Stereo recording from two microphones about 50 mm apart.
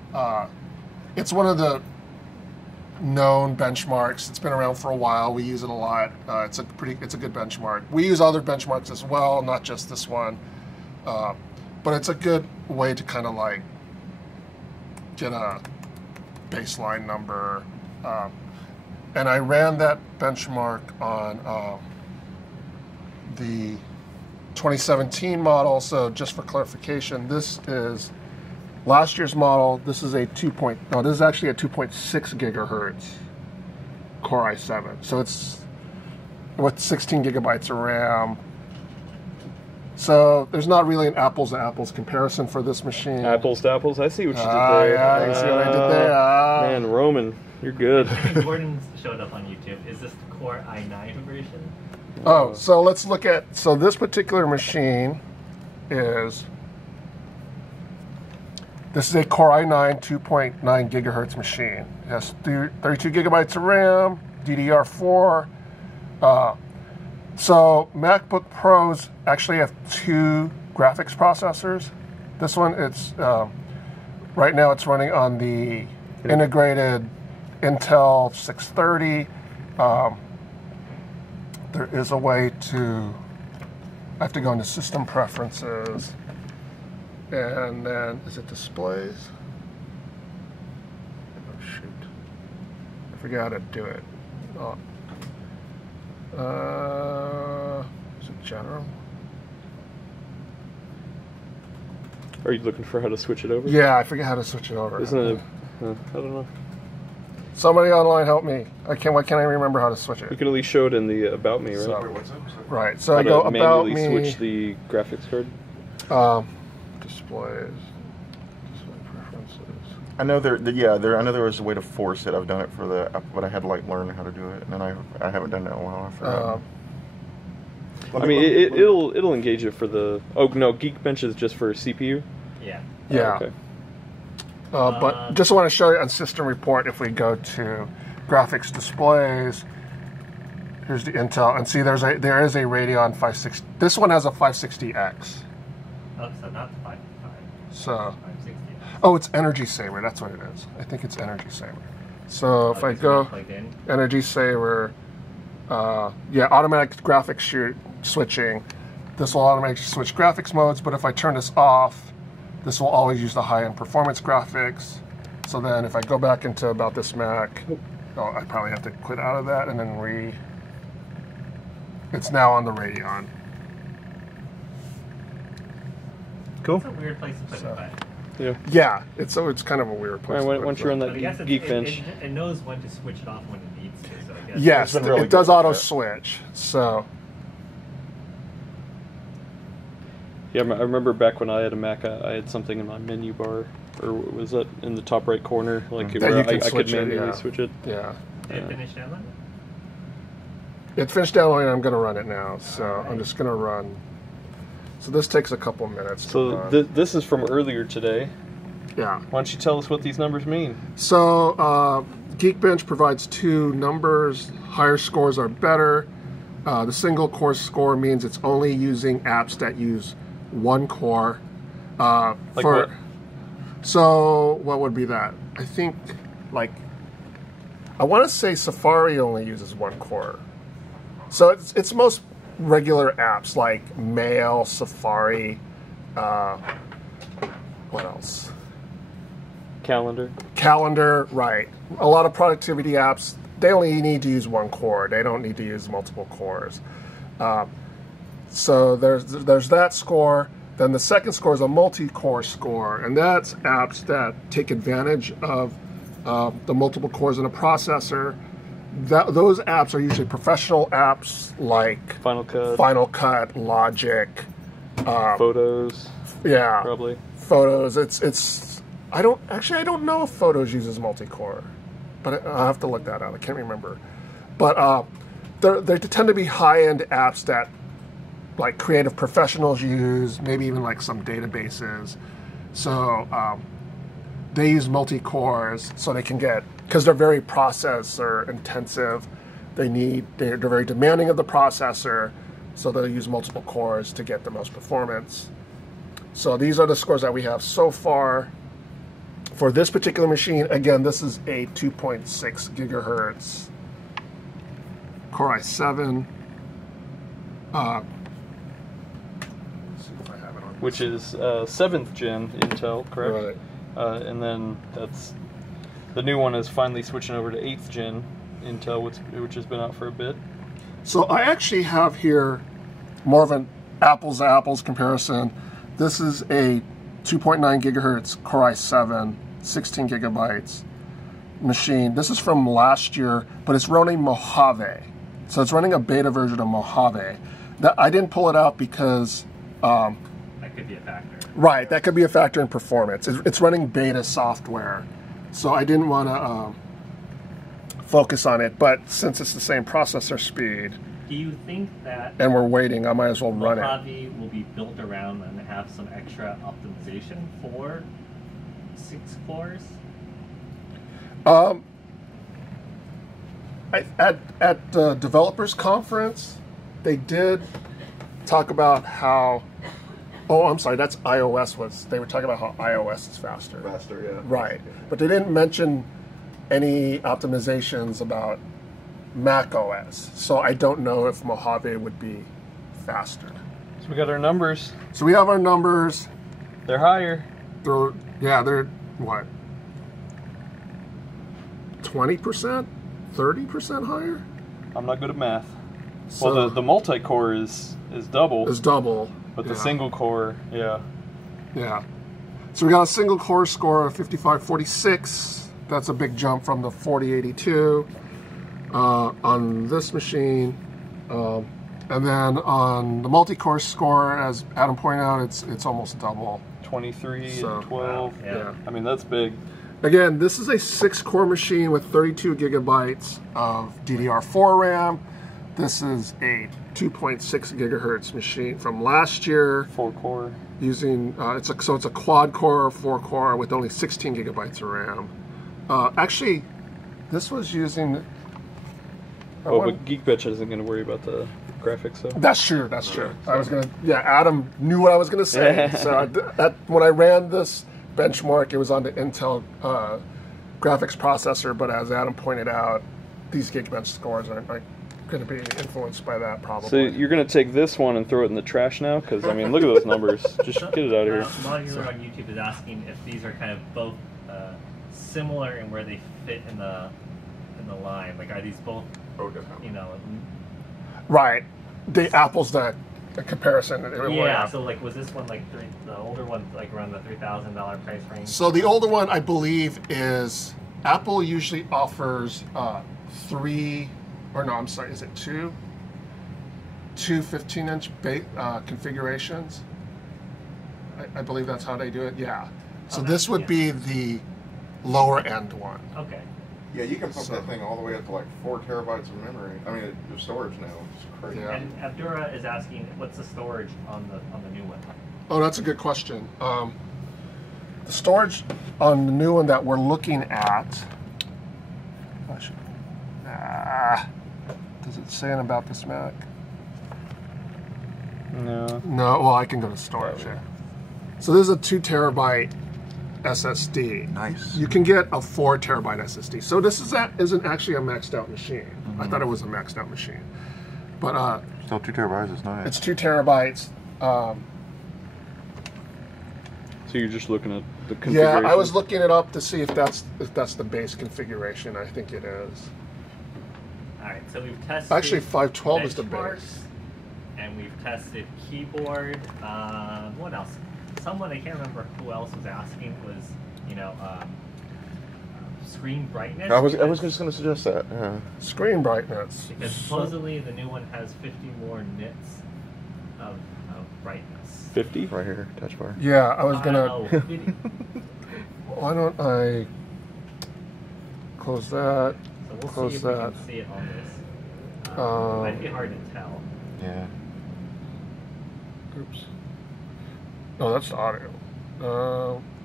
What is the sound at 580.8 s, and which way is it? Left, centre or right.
Speech, left.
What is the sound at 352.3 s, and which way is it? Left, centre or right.
Speech, left.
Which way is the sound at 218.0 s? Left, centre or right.
Left.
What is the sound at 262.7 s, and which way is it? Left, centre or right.
Speech, left.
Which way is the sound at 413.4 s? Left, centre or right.
Left.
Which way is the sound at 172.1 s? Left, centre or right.
Left.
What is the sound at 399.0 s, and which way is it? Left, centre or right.
Speech, left.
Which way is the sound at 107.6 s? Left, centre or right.
Left.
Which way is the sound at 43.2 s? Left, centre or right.
Left.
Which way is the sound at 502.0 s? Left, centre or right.
Centre.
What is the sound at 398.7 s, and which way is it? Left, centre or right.
Speech, left.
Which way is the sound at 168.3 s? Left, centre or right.
Left.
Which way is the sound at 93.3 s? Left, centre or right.
Left.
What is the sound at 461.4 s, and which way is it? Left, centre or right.
A man's voice, left.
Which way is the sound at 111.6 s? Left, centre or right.
Left.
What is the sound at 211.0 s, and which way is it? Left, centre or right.
Speech, centre.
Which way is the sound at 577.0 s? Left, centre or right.
Right.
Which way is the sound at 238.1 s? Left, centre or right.
Left.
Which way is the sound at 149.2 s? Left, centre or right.
Left.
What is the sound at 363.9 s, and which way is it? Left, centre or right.
Speech, left.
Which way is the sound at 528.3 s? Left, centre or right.
Left.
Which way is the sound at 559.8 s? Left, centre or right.
Left.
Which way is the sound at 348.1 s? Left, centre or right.
Left.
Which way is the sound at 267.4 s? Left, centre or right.
Left.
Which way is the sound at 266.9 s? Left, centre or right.
Centre.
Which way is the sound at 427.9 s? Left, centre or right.
Centre.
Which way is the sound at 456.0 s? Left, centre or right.
Left.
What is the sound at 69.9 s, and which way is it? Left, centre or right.
Speech, left.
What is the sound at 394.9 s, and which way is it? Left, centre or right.
Speech, centre.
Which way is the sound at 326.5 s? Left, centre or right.
Left.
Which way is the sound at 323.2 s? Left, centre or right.
Left.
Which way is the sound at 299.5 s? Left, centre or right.
Left.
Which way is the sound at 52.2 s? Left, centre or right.
Left.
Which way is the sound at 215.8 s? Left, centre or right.
Centre.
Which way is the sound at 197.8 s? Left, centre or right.
Left.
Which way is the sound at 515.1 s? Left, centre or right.
Left.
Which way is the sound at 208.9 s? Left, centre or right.
Left.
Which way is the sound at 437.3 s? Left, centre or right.
Left.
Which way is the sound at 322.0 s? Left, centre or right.
Left.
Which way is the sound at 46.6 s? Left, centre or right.
Left.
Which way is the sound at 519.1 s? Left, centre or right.
Left.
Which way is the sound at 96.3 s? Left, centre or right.
Left.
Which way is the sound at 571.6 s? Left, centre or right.
Left.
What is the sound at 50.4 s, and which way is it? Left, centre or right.
Speech, centre.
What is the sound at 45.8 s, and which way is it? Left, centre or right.
Speech, left.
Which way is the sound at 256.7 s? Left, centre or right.
Left.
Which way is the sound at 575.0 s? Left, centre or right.
Left.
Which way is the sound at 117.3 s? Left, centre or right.
Left.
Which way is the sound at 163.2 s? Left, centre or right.
Left.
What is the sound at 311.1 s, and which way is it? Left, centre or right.
Speech, centre.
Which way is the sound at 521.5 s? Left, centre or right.
Left.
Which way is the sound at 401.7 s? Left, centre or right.
Left.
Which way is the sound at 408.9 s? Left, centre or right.
Left.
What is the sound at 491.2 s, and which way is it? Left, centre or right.
Speech, centre.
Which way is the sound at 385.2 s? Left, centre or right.
Left.